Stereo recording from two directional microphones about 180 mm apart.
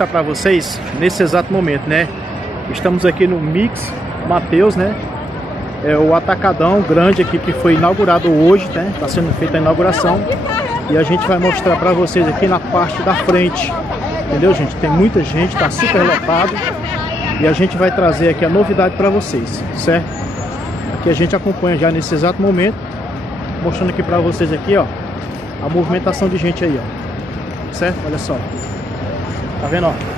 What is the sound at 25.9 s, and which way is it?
Speech, 10° left (ahead or behind).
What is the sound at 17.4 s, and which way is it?
Speech, 5° left (ahead or behind).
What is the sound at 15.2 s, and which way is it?
Speech, 10° left (ahead or behind).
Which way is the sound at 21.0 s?
15° left (ahead or behind).